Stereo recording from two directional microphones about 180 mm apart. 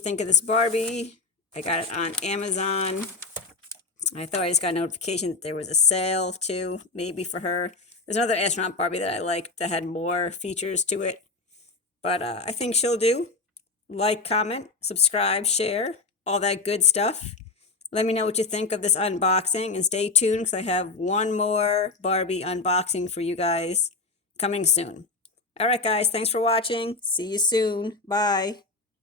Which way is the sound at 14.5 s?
35° left (ahead or behind).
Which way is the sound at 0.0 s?
40° left (ahead or behind).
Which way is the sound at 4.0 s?
35° left (ahead or behind).